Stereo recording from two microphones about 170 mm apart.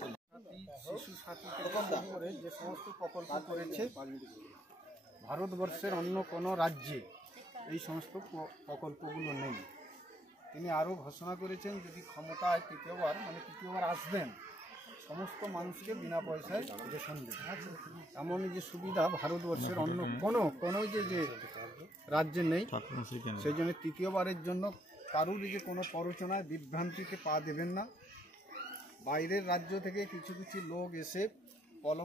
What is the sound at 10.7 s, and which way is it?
Speech, 15° left (ahead or behind).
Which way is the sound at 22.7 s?
50° left (ahead or behind).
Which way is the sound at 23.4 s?
Centre (ahead or behind).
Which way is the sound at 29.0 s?
60° left (ahead or behind).